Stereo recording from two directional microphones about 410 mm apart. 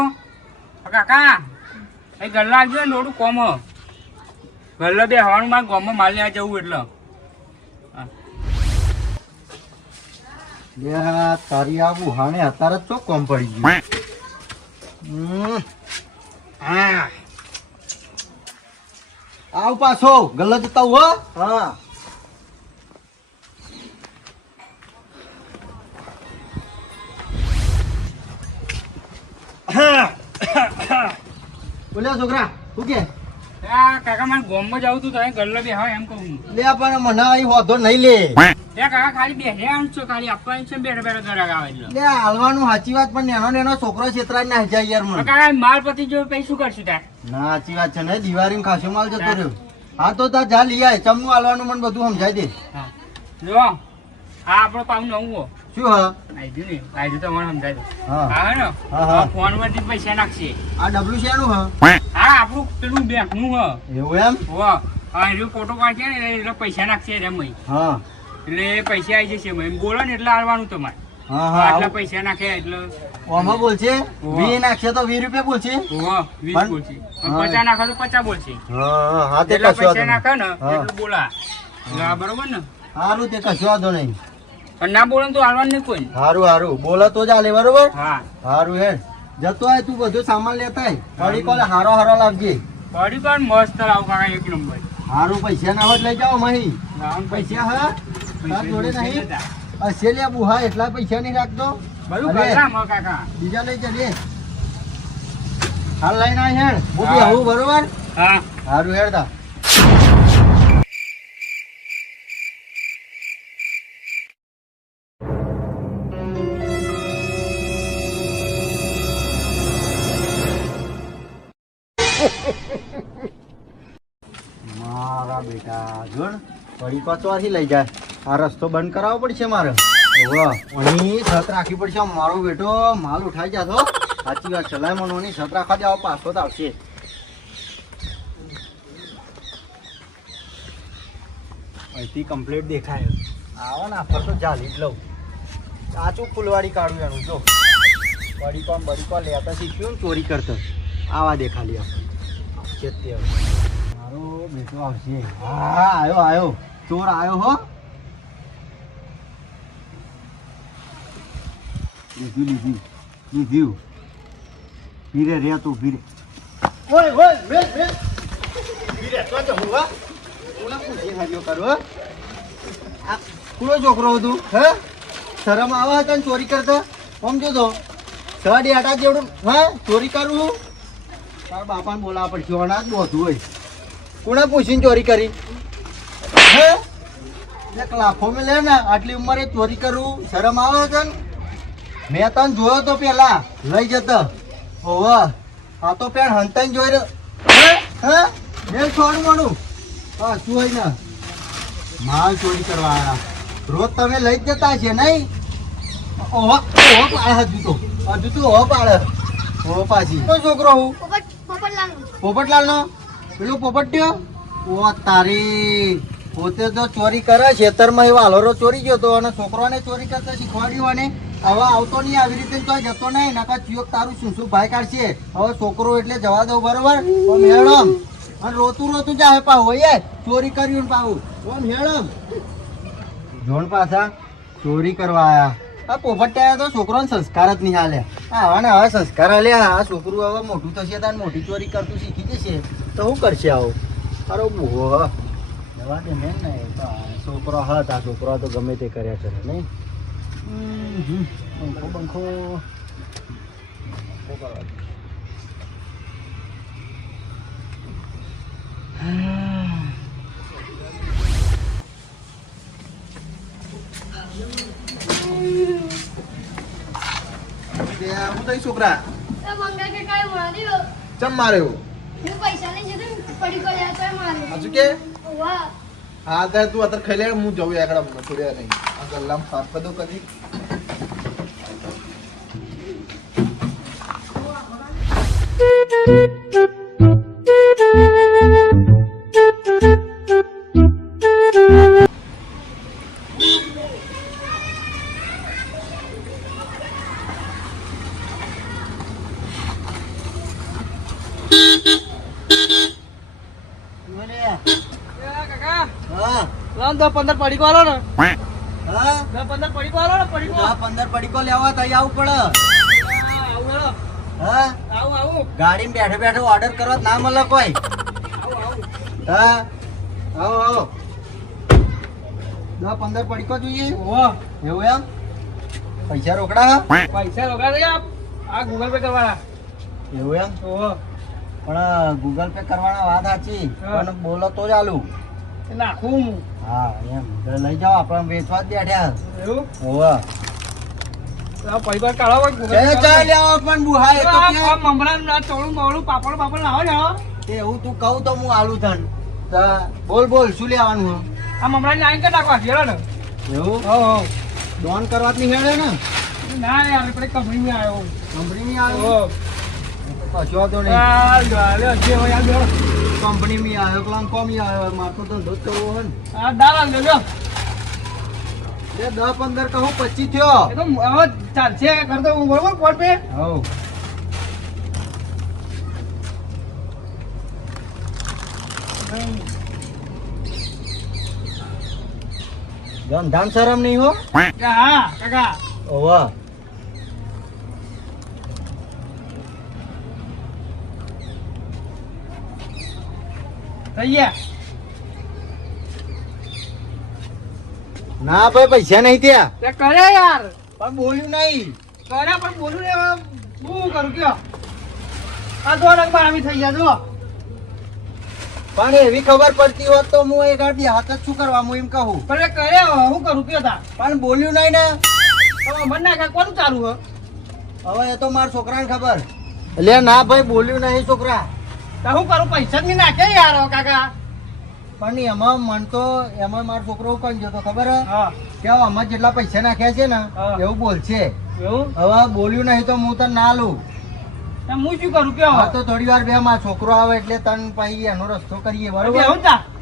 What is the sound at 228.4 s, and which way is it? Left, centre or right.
Speech, centre.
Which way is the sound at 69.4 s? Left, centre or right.
Centre.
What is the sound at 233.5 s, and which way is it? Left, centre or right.
Speech, centre.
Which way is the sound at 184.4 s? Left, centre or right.
Centre.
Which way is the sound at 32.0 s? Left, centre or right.
Centre.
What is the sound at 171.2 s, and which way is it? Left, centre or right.
Speech, centre.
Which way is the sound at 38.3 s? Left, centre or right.
Centre.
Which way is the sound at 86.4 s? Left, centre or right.
Centre.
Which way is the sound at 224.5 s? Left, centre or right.
Centre.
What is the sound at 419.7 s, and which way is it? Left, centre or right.
A man's voice, centre.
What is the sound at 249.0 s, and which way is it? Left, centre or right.
Speech, centre.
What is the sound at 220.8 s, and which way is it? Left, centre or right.
Speech, centre.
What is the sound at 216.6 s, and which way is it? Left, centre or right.
Speech, centre.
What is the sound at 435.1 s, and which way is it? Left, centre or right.
A man's voice, centre.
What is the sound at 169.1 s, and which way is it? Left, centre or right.
Speech, centre.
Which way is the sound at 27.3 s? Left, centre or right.
Centre.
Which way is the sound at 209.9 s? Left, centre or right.
Centre.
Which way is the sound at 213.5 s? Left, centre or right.
Centre.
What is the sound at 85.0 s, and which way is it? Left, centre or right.
Speech, centre.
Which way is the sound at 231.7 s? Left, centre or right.
Centre.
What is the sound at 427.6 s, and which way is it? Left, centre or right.
A man's voice, centre.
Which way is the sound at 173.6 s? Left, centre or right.
Centre.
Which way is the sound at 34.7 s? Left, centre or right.
Centre.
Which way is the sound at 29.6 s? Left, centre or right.
Centre.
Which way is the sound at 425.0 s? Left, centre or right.
Centre.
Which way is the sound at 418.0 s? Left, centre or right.
Centre.